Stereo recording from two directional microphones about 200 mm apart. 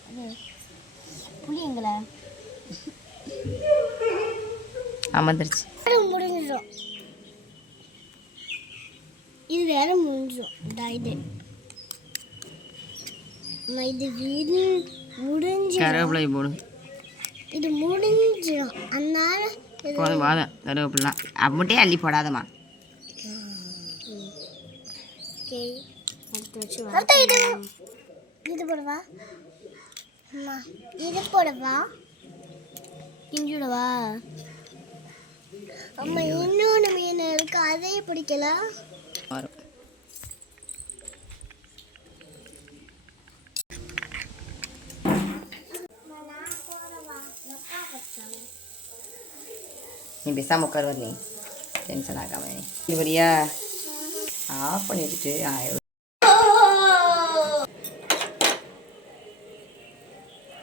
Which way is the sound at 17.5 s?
45° right (ahead or behind).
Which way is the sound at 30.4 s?
50° right (ahead or behind).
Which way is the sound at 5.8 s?
55° right (ahead or behind).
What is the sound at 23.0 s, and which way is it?
Bird, 50° right (ahead or behind).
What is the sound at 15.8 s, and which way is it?
Speech, centre (ahead or behind).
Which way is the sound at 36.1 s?
55° right (ahead or behind).